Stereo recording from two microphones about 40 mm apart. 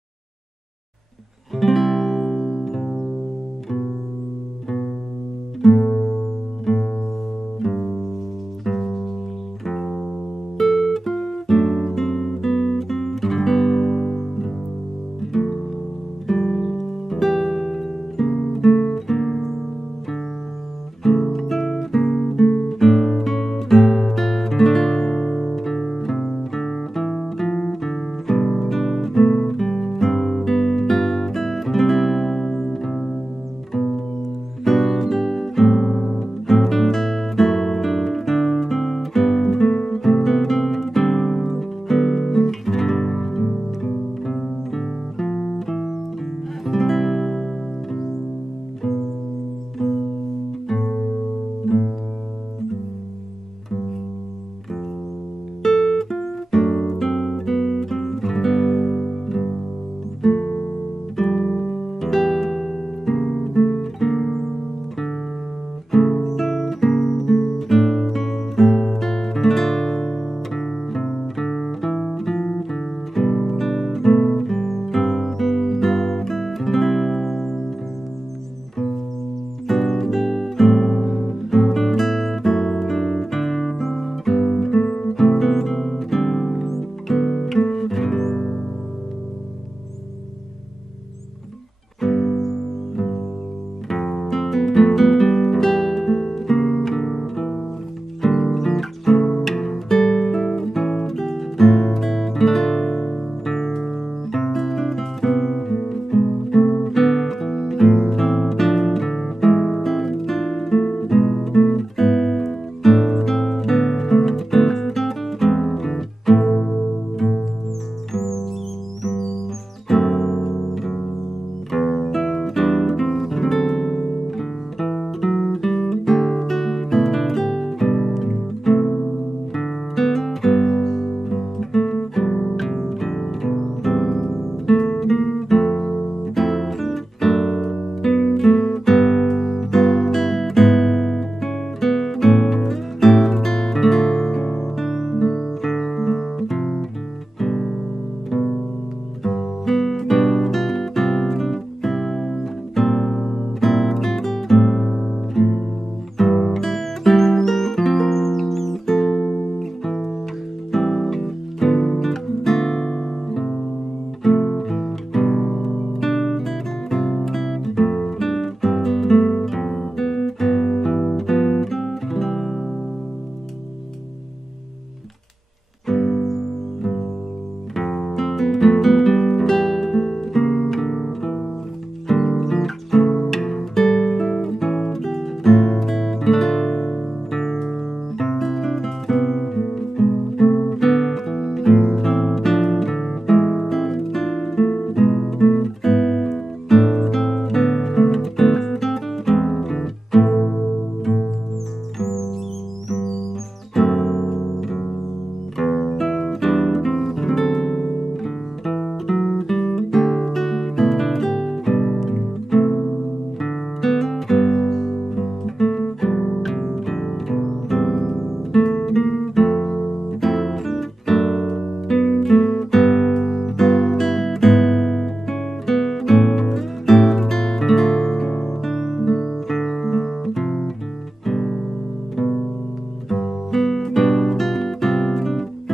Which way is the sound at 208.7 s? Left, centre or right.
Centre.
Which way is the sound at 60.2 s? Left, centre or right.
Centre.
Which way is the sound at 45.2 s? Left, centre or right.
Centre.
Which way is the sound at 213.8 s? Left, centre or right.
Centre.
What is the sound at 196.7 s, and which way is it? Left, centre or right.
Music, centre.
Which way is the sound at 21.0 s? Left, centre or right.
Centre.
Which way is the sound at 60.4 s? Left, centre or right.
Left.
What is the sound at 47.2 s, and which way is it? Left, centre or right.
Music, centre.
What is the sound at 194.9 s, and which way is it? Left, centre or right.
Guitar, centre.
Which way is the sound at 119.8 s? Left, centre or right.
Centre.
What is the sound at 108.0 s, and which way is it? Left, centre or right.
Guitar, centre.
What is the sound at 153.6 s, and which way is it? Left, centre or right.
Music, centre.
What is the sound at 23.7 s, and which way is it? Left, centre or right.
Guitar, centre.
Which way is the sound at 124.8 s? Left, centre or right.
Centre.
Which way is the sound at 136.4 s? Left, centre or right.
Centre.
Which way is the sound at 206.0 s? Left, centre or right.
Centre.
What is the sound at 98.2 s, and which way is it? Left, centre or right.
Guitar, centre.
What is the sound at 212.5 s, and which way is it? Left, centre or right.
Music, centre.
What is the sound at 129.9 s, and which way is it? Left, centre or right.
Guitar, centre.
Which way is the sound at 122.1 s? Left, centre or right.
Centre.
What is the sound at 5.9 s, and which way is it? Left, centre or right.
Music, centre.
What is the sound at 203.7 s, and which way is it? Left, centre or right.
Music, centre.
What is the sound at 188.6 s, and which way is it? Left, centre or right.
Music, centre.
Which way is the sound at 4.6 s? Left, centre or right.
Centre.